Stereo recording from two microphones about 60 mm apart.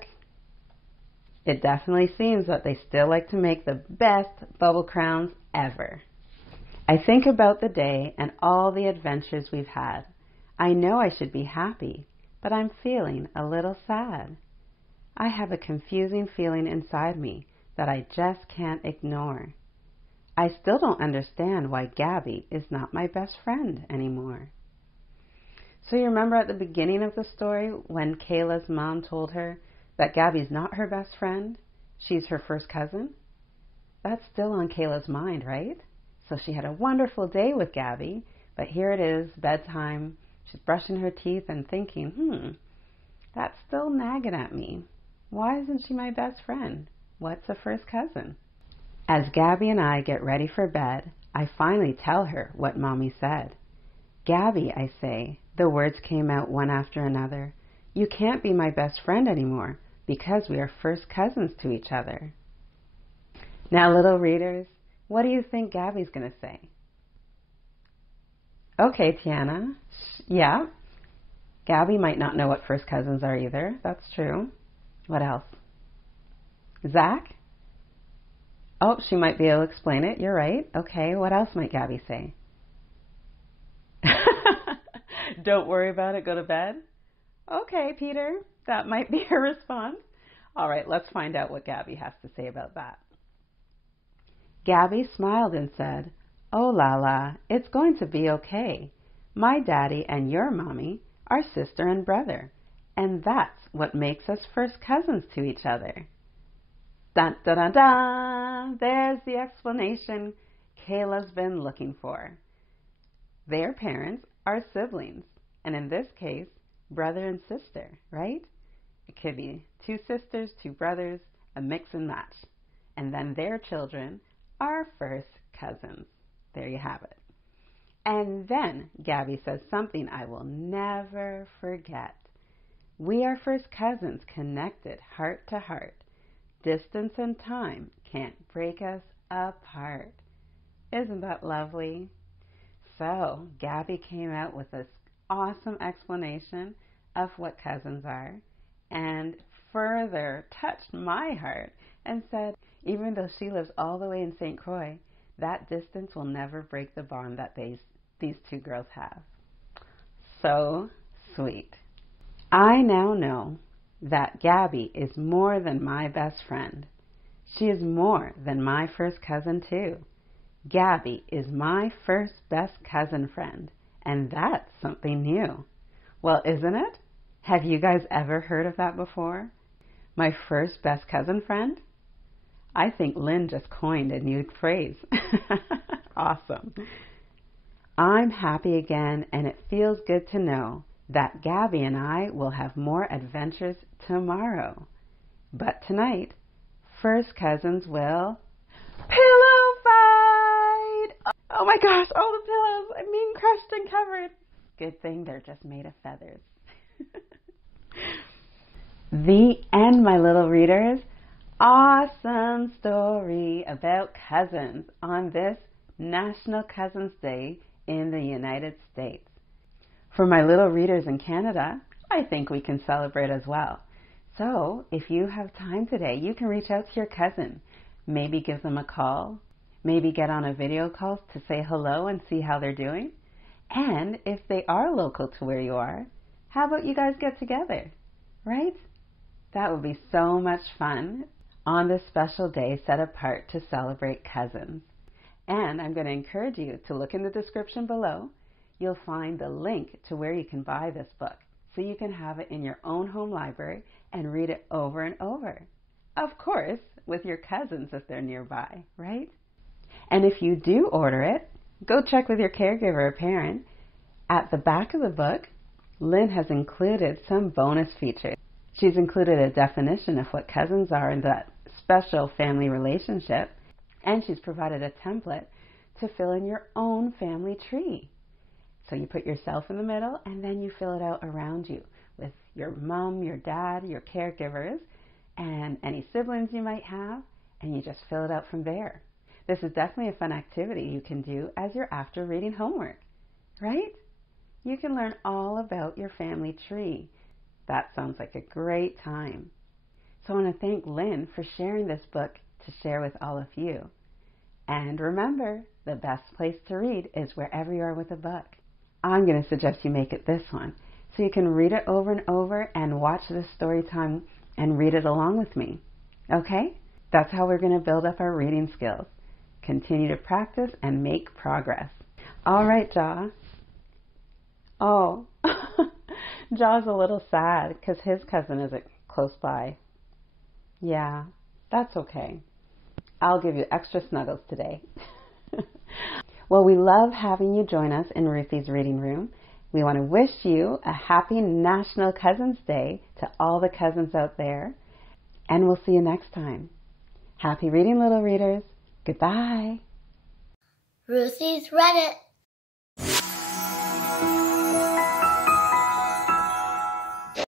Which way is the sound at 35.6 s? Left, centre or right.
Left.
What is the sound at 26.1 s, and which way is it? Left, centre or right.
Speech, left.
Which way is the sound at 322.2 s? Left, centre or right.
Left.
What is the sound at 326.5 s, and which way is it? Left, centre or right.
Speech, left.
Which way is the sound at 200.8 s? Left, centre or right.
Left.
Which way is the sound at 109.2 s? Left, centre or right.
Left.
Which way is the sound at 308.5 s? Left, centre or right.
Left.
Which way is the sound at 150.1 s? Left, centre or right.
Left.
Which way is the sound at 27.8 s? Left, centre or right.
Left.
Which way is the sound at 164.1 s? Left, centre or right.
Left.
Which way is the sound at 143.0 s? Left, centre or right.
Left.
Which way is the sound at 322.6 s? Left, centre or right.
Left.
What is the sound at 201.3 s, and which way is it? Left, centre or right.
Speech, left.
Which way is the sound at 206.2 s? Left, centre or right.
Left.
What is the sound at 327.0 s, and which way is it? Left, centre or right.
Speech, left.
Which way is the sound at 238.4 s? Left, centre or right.
Left.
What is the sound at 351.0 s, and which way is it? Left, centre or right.
A child's voice, centre.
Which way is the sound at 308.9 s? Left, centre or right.
Left.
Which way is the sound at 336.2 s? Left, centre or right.
Left.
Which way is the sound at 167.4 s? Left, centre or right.
Left.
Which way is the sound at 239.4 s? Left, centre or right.
Left.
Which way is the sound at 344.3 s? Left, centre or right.
Left.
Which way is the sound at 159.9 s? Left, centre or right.
Left.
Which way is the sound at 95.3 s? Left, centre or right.
Left.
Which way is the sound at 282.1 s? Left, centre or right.
Left.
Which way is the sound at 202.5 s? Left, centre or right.
Left.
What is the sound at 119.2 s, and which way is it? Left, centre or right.
A woman's voice, left.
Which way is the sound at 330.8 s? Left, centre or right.
Left.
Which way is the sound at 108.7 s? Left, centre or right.
Left.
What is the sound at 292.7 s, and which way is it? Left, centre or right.
Speech, left.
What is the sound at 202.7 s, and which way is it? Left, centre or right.
Female singing, left.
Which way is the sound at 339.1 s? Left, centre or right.
Left.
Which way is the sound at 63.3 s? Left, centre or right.
Left.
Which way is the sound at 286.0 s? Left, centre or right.
Left.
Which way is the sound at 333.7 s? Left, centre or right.
Left.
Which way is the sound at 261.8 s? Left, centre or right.
Left.